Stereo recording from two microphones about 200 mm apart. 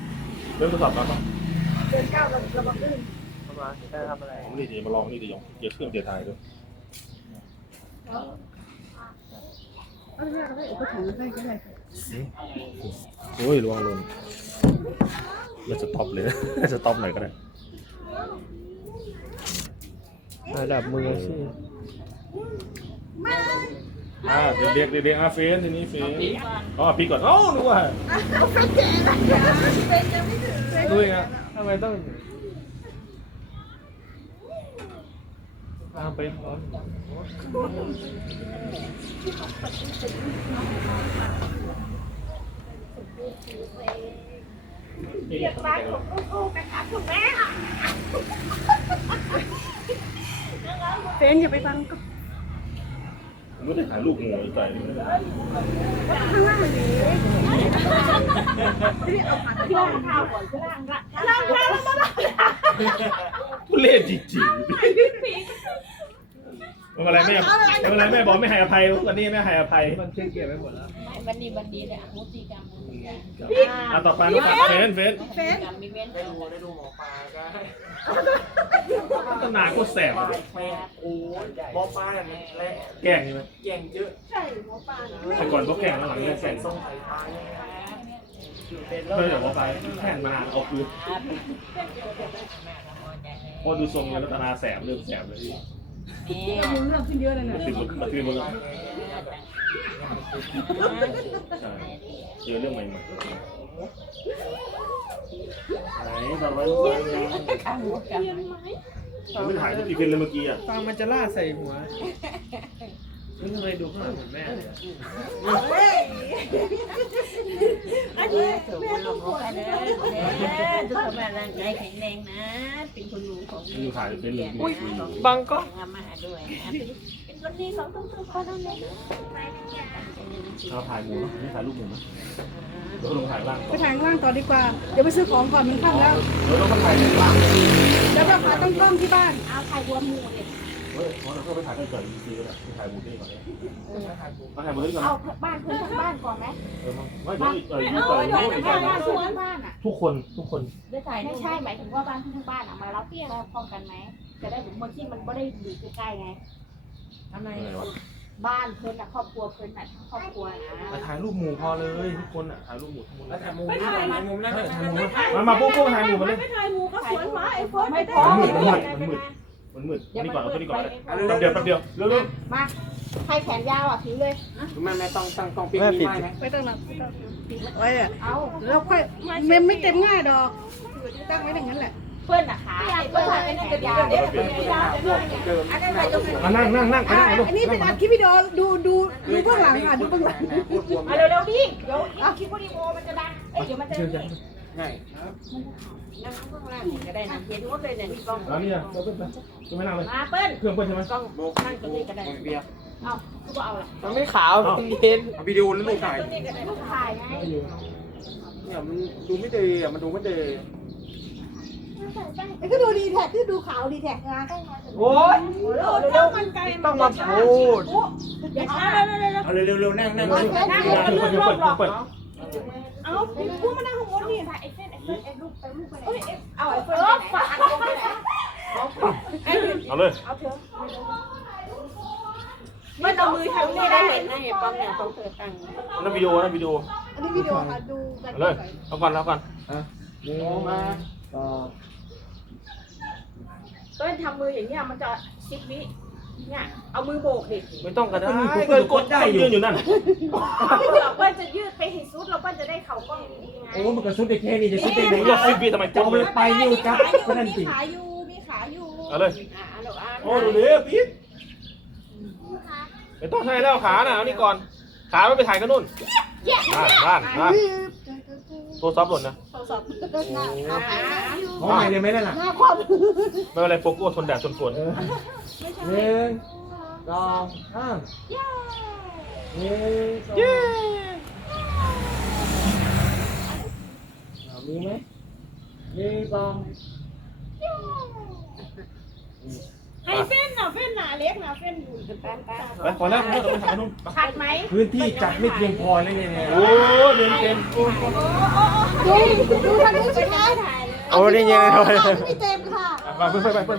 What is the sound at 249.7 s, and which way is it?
Speech, 15° right (ahead or behind).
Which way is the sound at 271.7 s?
Centre (ahead or behind).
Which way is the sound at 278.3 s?
20° right (ahead or behind).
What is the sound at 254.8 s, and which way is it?
Speech, 20° right (ahead or behind).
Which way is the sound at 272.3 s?
20° right (ahead or behind).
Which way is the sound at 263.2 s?
5° right (ahead or behind).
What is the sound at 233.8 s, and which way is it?
Speech, 10° right (ahead or behind).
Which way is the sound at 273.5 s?
5° right (ahead or behind).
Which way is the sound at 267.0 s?
5° right (ahead or behind).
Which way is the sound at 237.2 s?
20° right (ahead or behind).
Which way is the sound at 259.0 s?
5° right (ahead or behind).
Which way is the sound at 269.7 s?
20° right (ahead or behind).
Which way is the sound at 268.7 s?
5° right (ahead or behind).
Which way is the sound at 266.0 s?
25° right (ahead or behind).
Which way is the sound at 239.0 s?
5° right (ahead or behind).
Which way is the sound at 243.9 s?
10° right (ahead or behind).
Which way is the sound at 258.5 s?
20° right (ahead or behind).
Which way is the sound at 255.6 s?
5° right (ahead or behind).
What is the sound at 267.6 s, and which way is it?
Speech, 20° right (ahead or behind).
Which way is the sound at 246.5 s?
10° right (ahead or behind).